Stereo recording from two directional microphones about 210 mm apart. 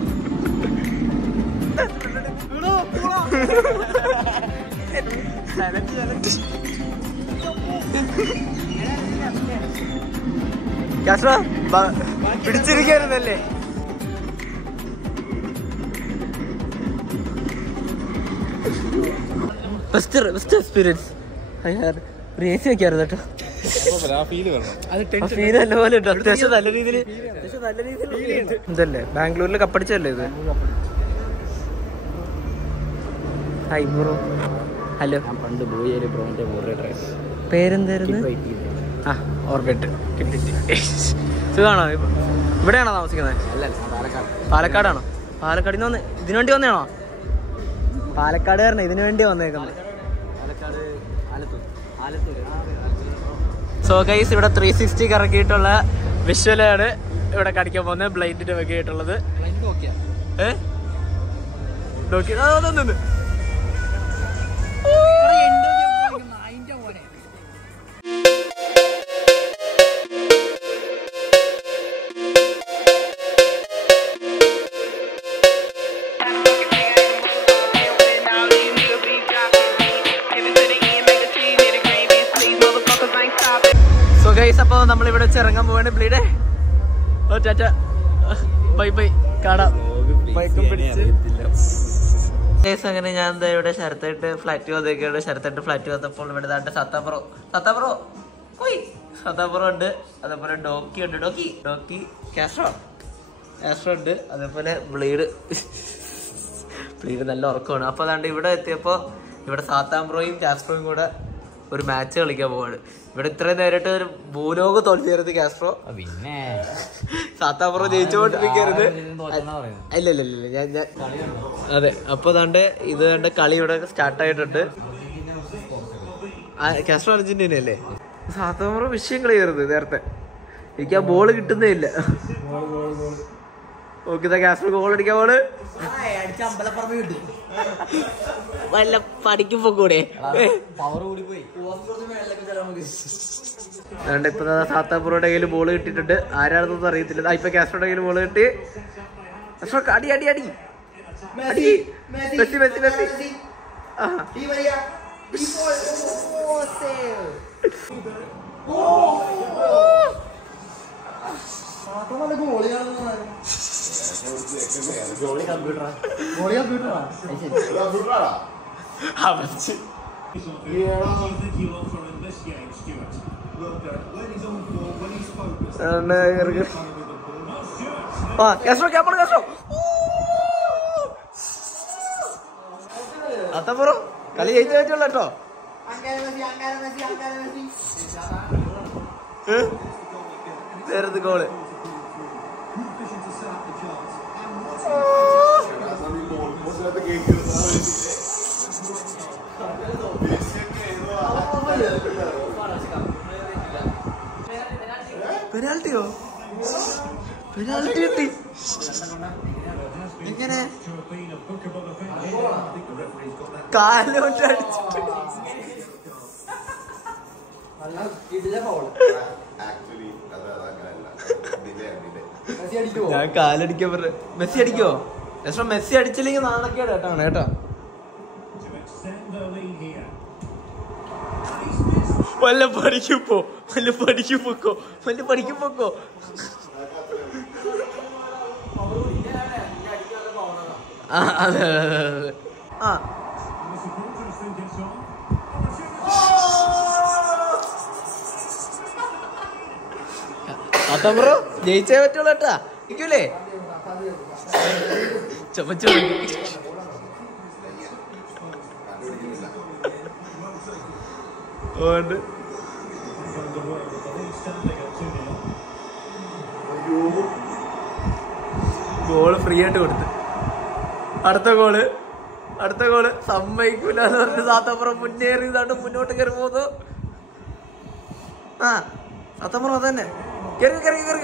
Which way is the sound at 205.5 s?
15° right (ahead or behind).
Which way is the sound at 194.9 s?
10° right (ahead or behind).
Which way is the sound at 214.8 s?
5° left (ahead or behind).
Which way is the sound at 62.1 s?
Centre (ahead or behind).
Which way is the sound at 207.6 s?
5° left (ahead or behind).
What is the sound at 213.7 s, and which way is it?
A man's voice, 10° right (ahead or behind).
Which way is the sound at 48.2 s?
15° left (ahead or behind).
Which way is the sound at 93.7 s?
5° right (ahead or behind).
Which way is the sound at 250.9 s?
5° right (ahead or behind).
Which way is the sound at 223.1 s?
10° left (ahead or behind).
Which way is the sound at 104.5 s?
15° right (ahead or behind).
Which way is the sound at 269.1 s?
10° right (ahead or behind).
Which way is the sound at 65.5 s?
Centre (ahead or behind).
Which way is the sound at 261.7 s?
5° right (ahead or behind).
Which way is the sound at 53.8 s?
Centre (ahead or behind).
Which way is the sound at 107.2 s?
5° left (ahead or behind).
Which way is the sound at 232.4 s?
Centre (ahead or behind).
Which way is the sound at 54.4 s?
20° right (ahead or behind).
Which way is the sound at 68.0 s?
Centre (ahead or behind).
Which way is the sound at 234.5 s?
Centre (ahead or behind).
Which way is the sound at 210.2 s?
15° right (ahead or behind).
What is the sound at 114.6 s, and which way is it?
A man's voice, 10° left (ahead or behind).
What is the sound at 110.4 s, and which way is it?
A man's voice, 15° left (ahead or behind).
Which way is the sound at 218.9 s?
10° left (ahead or behind).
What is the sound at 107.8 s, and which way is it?
A man's voice, 10° right (ahead or behind).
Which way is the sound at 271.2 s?
10° right (ahead or behind).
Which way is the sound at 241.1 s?
5° right (ahead or behind).